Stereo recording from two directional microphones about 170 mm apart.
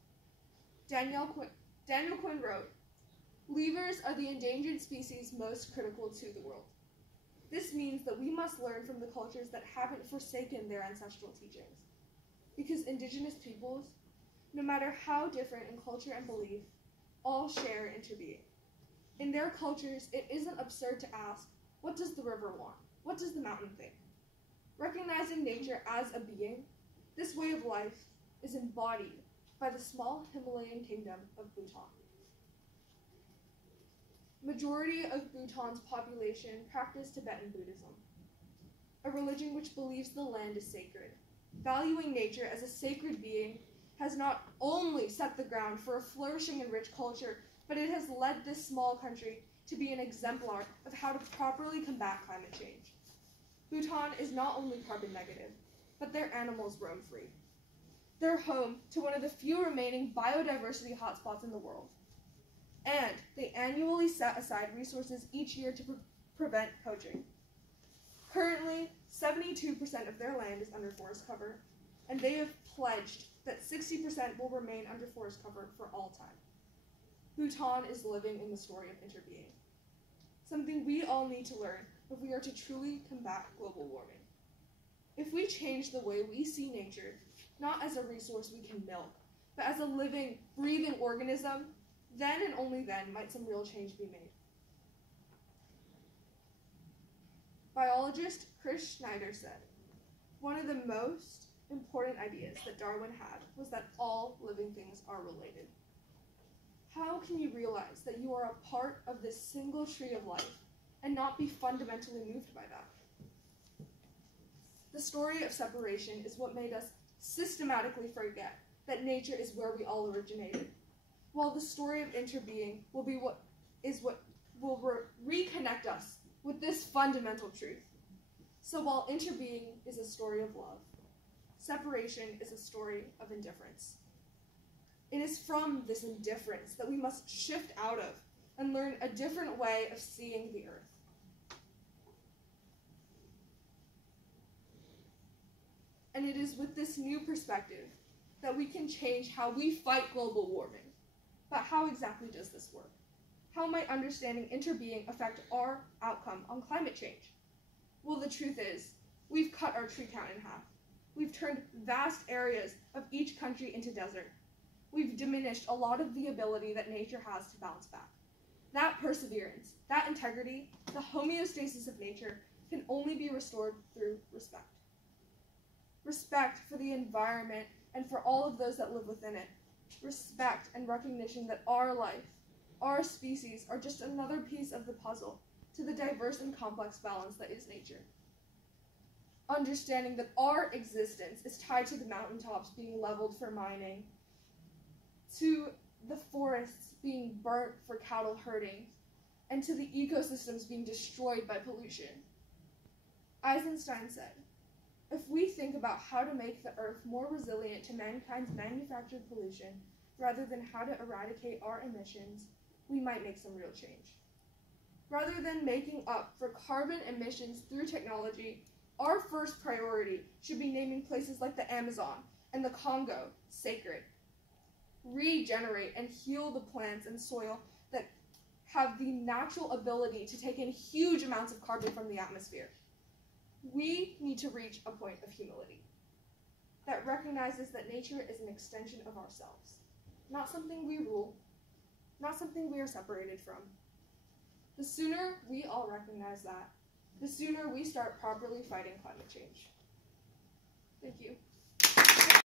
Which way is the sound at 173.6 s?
15° left (ahead or behind).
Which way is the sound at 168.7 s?
15° left (ahead or behind).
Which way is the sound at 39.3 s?
25° left (ahead or behind).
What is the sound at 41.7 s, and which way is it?
A woman's voice, 20° left (ahead or behind).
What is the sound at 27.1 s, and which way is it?
A woman's voice, 20° left (ahead or behind).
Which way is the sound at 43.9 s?
20° left (ahead or behind).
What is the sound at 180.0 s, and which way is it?
Speech, 15° left (ahead or behind).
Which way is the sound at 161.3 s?
15° left (ahead or behind).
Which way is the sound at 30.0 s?
20° left (ahead or behind).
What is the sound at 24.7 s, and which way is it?
A woman's voice, 20° left (ahead or behind).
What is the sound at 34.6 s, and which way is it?
A woman's voice, 20° left (ahead or behind).